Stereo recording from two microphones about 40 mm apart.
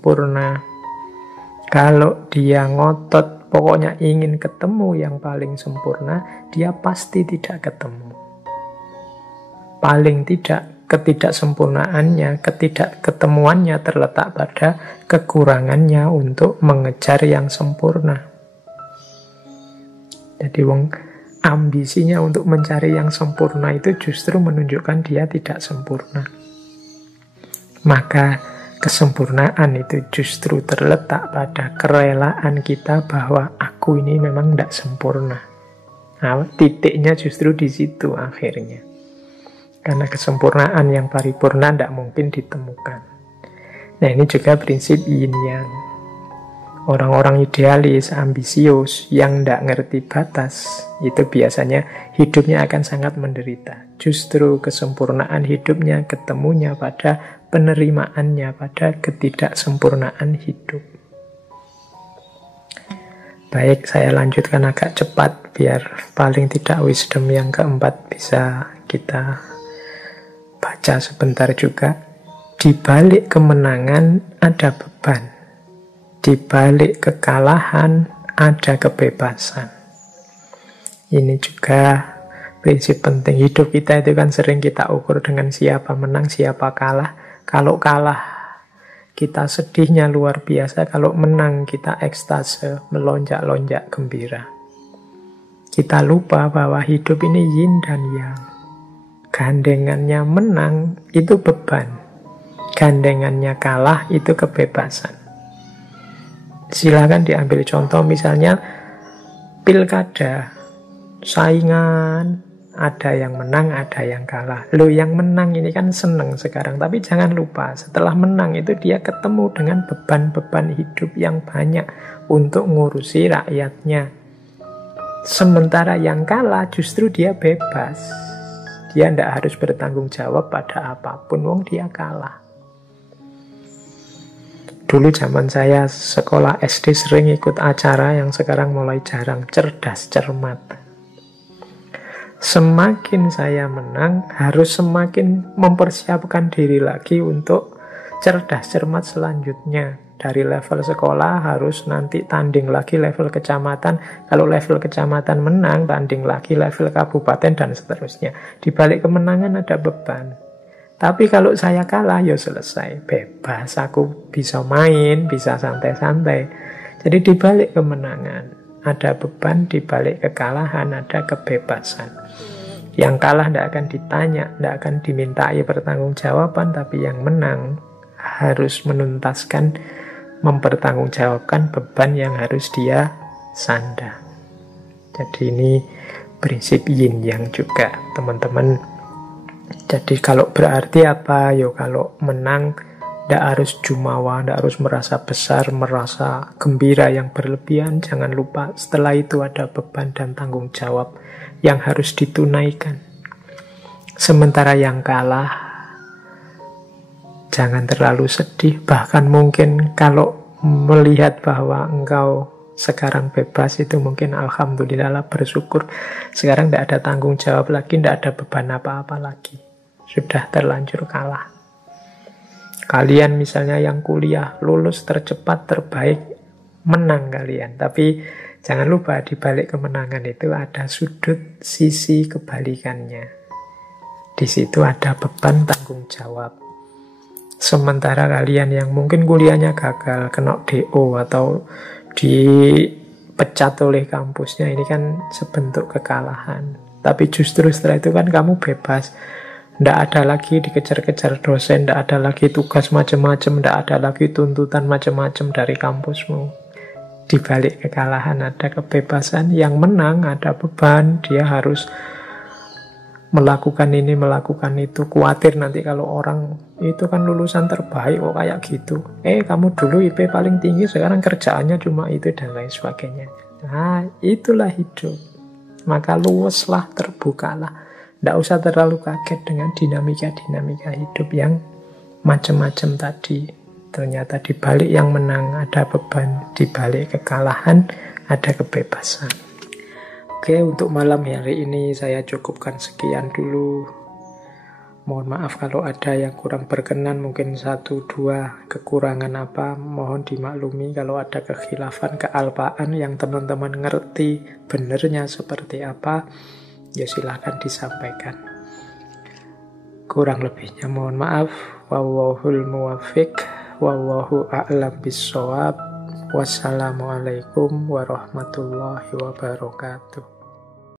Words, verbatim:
sempurna. Kalau dia ngotot, pokoknya ingin ketemu yang paling sempurna, dia pasti tidak ketemu. Paling tidak, ketidaksempurnaannya, ketidakketemuannya terletak pada kekurangannya untuk mengejar yang sempurna. Jadi wong ambisinya untuk mencari yang sempurna itu justru menunjukkan dia tidak sempurna. Maka kesempurnaan itu justru terletak pada kerelaan kita bahwa aku ini memang tidak sempurna. Nah, titiknya justru di situ akhirnya. Karena kesempurnaan yang paripurna tidak mungkin ditemukan. Nah, ini juga prinsip yin yang. Orang-orang idealis, ambisius, yang tidak ngerti batas, itu biasanya hidupnya akan sangat menderita. Justru kesempurnaan hidupnya ketemunya pada penerimaannya, pada ketidaksempurnaan hidup. Baik, saya lanjutkan agak cepat, biar paling tidak wisdom yang keempat bisa kita baca sebentar juga. Di balik kemenangan ada beban. Di balik kekalahan ada kebebasan. Ini juga prinsip penting. Hidup kita itu kan sering kita ukur dengan siapa menang, siapa kalah. Kalau kalah, kita sedihnya luar biasa. Kalau menang, kita ekstase, melonjak-lonjak gembira. Kita lupa bahwa hidup ini yin dan yang. Gandengannya menang, itu beban. Gandengannya kalah, itu kebebasan. Silakan diambil contoh, misalnya pilkada, saingan, ada yang menang, ada yang kalah. Loh, yang menang ini kan seneng sekarang, tapi jangan lupa, setelah menang itu dia ketemu dengan beban-beban hidup yang banyak untuk ngurusi rakyatnya. Sementara yang kalah justru dia bebas. Dia tidak harus bertanggung jawab pada apapun, wong dia kalah. Dulu zaman saya sekolah S D sering ikut acara yang sekarang mulai jarang, cerdas cermat. Semakin saya menang, harus semakin mempersiapkan diri lagi untuk cerdas cermat selanjutnya. Dari level sekolah harus nanti tanding lagi level kecamatan. Kalau level kecamatan menang, tanding lagi level kabupaten dan seterusnya. Di balik kemenangan ada beban. Tapi kalau saya kalah, ya selesai. Bebas, aku bisa main, bisa santai-santai. Jadi di balik kemenangan ada beban, di balik kekalahan ada kebebasan. Yang kalah tidak akan ditanya, tidak akan dimintai pertanggungjawaban, tapi yang menang harus menuntaskan, mempertanggungjawabkan beban yang harus dia sandang. Jadi ini prinsip yin yang juga, teman-teman. Jadi kalau berarti apa? Yo kalau menang tidak harus jumawa, tidak harus merasa besar, merasa gembira yang berlebihan. Jangan lupa setelah itu ada beban dan tanggung jawab yang harus ditunaikan. Sementara yang kalah, jangan terlalu sedih. Bahkan mungkin kalau melihat bahwa engkau sekarang bebas, itu mungkin alhamdulillah lah, bersyukur. Sekarang tidak ada tanggung jawab lagi, tidak ada beban apa-apa lagi. Sudah terlanjur kalah. Kalian misalnya yang kuliah, lulus tercepat, terbaik, menang kalian. Tapi jangan lupa di balik kemenangan itu ada sudut sisi kebalikannya. Di situ ada beban tanggung jawab. Sementara kalian yang mungkin kuliahnya gagal, kena D O atau dipecat oleh kampusnya, ini kan sebentuk kekalahan. Tapi justru setelah itu kan kamu bebas. Tidak ada lagi dikejar-kejar dosen, tidak ada lagi tugas macam-macam, tidak ada lagi tuntutan macam-macam dari kampusmu. Di balik kekalahan ada kebebasan, yang menang ada beban, dia harus melakukan ini, melakukan itu. Khawatir nanti kalau orang itu kan lulusan terbaik kok kayak gitu. Eh kamu dulu I P paling tinggi, sekarang kerjaannya cuma itu dan lain sebagainya. Nah itulah hidup. Maka luweslah, terbukalah. Tidak usah terlalu kaget dengan dinamika-dinamika hidup yang macam-macam tadi. Ternyata di balik yang menang ada beban, di balik kekalahan ada kebebasan. Oke, untuk malam hari ini saya cukupkan sekian dulu. Mohon maaf kalau ada yang kurang berkenan, mungkin satu dua kekurangan apa, mohon dimaklumi. Kalau ada kekhilafan, kealpaan yang teman-teman ngerti benernya seperti apa, ya silahkan disampaikan. Kurang lebihnya mohon maaf. Wallahul muwaffiq, wallahu a'lam bissawab. Wassalamualaikum warahmatullahi wabarakatuh.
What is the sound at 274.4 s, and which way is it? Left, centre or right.
Speech, centre.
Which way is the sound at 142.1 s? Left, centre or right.
Centre.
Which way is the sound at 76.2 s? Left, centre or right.
Centre.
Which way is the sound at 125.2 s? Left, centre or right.
Centre.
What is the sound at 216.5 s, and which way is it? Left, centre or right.
Speech, centre.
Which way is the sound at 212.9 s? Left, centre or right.
Left.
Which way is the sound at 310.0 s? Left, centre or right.
Centre.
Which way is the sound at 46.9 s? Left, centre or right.
Centre.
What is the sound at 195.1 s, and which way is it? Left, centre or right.
Speech, left.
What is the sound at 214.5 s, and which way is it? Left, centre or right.
Speech, centre.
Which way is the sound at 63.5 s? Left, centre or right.
Centre.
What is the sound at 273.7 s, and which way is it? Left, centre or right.
Music, centre.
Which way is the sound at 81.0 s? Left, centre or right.
Centre.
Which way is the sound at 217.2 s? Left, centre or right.
Left.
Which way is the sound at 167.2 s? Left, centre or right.
Left.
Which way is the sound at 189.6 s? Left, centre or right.
Centre.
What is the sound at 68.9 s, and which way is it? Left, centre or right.
Music, centre.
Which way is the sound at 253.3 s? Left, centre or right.
Centre.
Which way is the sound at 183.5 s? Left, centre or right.
Centre.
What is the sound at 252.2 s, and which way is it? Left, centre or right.
Speech, centre.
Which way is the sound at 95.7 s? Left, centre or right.
Centre.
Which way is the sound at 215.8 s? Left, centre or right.
Left.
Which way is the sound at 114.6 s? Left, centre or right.
Centre.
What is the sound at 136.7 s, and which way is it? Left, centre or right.
Speech, centre.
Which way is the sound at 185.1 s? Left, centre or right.
Left.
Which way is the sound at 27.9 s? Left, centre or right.
Centre.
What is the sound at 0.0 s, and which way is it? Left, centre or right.
Speech, centre.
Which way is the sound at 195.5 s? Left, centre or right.
Centre.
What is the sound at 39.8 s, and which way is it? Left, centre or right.
Speech, centre.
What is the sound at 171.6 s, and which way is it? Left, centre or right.
A man's voice, centre.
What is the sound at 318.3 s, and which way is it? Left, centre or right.
Speech, centre.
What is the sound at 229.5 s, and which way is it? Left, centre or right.
Speech, centre.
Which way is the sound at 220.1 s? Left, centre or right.
Centre.